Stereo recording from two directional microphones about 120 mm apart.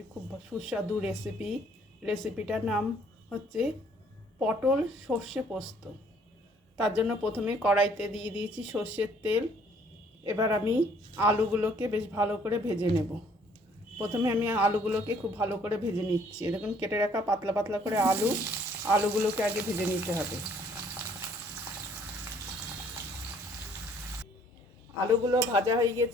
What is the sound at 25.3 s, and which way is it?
Speech, 30° right (ahead or behind).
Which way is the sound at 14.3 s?
15° right (ahead or behind).